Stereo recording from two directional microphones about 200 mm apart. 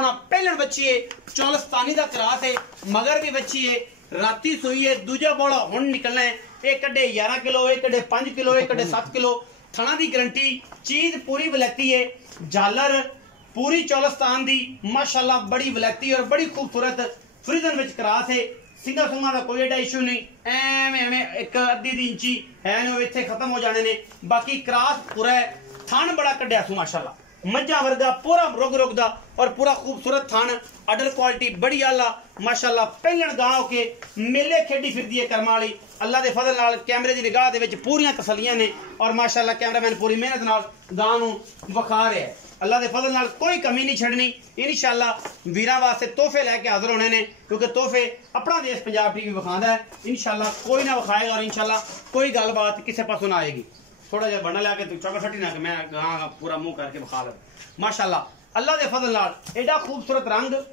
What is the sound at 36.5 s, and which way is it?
A man's voice, 55° left (ahead or behind).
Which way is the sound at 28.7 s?
50° left (ahead or behind).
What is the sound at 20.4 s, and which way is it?
Speech, 45° left (ahead or behind).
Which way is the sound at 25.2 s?
35° left (ahead or behind).